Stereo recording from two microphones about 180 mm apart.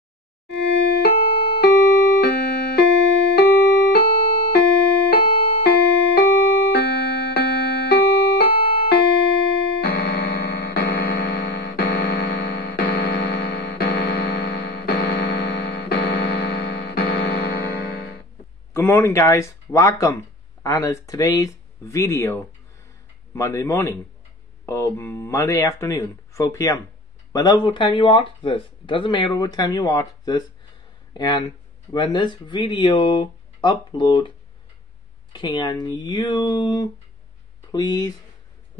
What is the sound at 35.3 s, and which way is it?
Speech, 25° left (ahead or behind).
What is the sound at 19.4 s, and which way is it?
Speech, 15° left (ahead or behind).